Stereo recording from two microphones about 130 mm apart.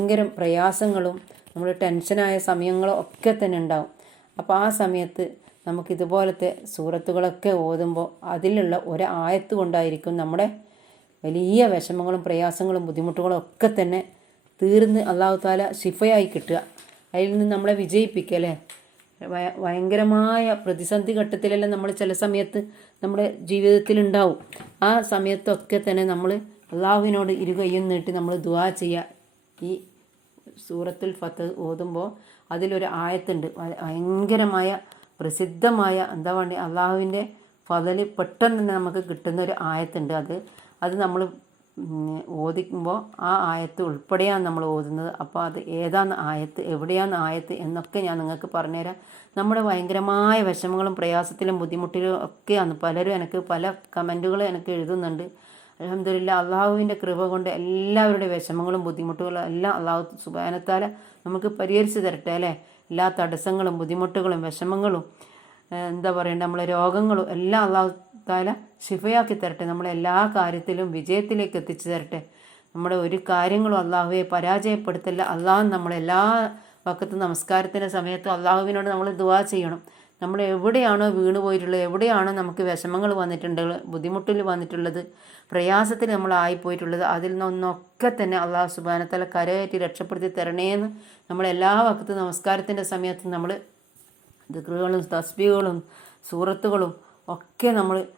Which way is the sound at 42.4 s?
15° left (ahead or behind).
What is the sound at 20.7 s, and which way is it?
A woman's voice, centre (ahead or behind).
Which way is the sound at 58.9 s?
15° left (ahead or behind).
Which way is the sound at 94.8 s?
10° left (ahead or behind).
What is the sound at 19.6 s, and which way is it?
Speech, 5° left (ahead or behind).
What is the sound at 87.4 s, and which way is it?
Speech, 30° right (ahead or behind).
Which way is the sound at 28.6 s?
20° left (ahead or behind).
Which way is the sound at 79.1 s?
Centre (ahead or behind).